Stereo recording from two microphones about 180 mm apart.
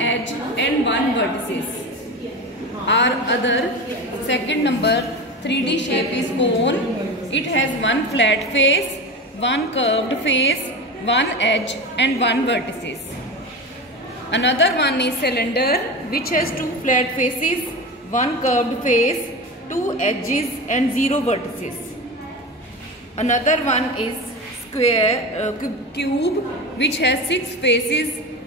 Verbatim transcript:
edge and one vertices are other. Second number, three D shape is cone. It has one flat face, one curved face, one edge and one vertices. Another one is cylinder, which has two flat faces, one curved face, two edges and zero vertices. Another one is square uh, cube, which has six faces,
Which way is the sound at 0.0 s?
90° left.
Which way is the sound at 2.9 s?
80° left.